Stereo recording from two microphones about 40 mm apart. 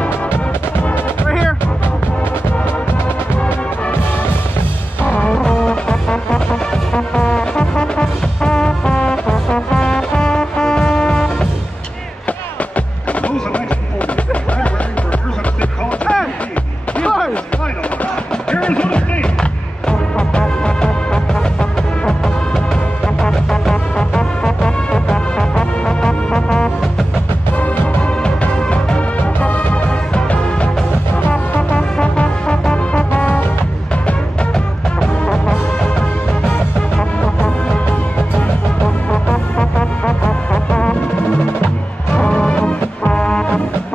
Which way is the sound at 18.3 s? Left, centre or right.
Left.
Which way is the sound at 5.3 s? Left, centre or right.
Left.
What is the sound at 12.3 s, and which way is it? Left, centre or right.
Music, left.